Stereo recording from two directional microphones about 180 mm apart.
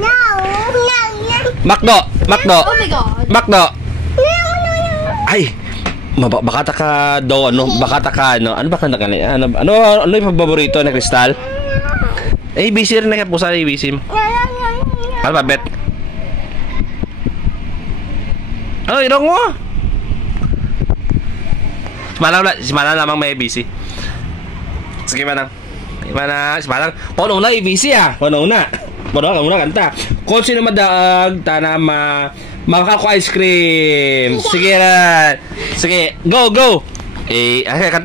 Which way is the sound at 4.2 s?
15° left (ahead or behind).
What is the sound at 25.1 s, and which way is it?
A man's voice, 15° left (ahead or behind).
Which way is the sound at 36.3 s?
50° left (ahead or behind).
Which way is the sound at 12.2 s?
15° left (ahead or behind).